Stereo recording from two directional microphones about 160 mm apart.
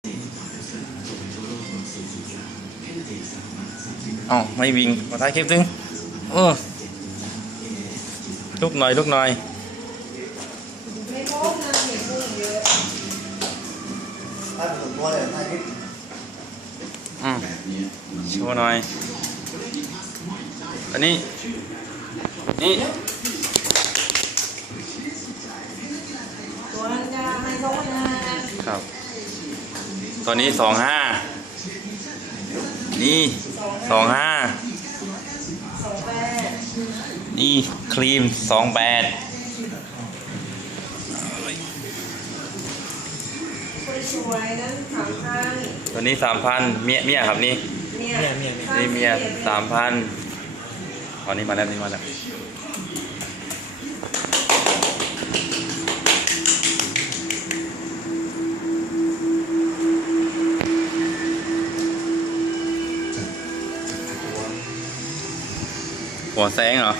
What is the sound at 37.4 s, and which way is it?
Speech, 25° left (ahead or behind).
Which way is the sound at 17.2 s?
5° left (ahead or behind).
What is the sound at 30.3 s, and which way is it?
A man's voice, 5° right (ahead or behind).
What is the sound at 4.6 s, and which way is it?
A man's voice, 20° left (ahead or behind).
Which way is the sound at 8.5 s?
25° left (ahead or behind).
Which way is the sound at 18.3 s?
10° left (ahead or behind).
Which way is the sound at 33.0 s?
15° left (ahead or behind).